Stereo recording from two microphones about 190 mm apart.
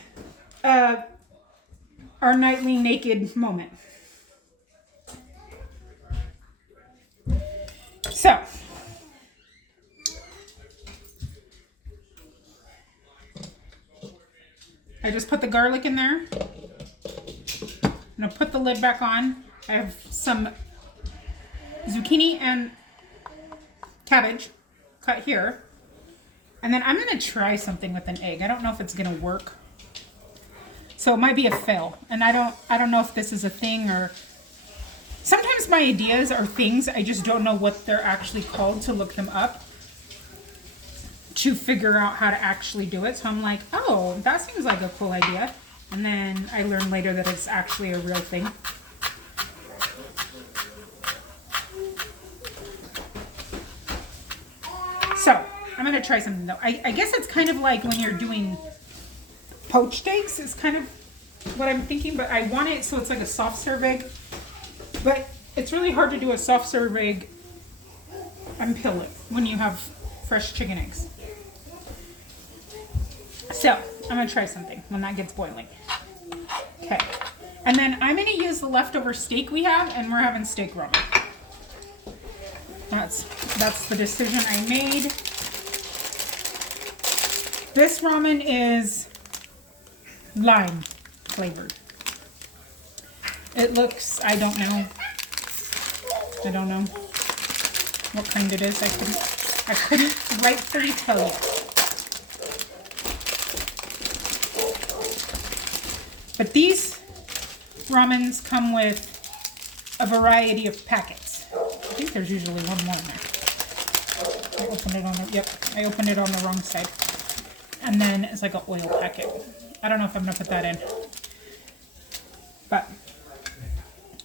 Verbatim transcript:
Uh, our nightly naked moment. So, I just put the garlic in there. I'm gonna put the lid back on. I have some zucchini and cabbage cut here. And then I'm gonna try something with an egg. I don't know if it's gonna work. So it might be a fail. And I don't I don't know if this is a thing or sometimes my ideas are things I just don't know what they're actually called to look them up to figure out how to actually do it. So I'm like, oh, that seems like a cool idea. And then I learn later that it's actually a real thing. So I'm gonna try something though. I, I guess it's kind of like when you're doing poached eggs is kind of what I'm thinking, but I want it so it's like a soft serve egg. But it's really hard to do a soft serve egg and peel it when you have fresh chicken eggs. So I'm gonna try something when that gets boiling. Okay, and then I'm gonna use the leftover steak we have, and we're having steak ramen. That's that's the decision I made. This ramen is lime flavored. It looks, I don't know. I don't know what kind it is. I couldn't, I couldn't rightfully tell you. But these ramens come with a variety of packets. I think there's usually one more in there. I opened it on the, yep, I opened it on the wrong side. And then it's like an oil packet. I don't know if I'm gonna put that in. But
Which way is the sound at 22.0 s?
30° right (ahead or behind).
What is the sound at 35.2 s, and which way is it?
Speech, 40° right (ahead or behind).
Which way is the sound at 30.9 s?
30° right (ahead or behind).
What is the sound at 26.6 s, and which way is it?
Speech, 20° right (ahead or behind).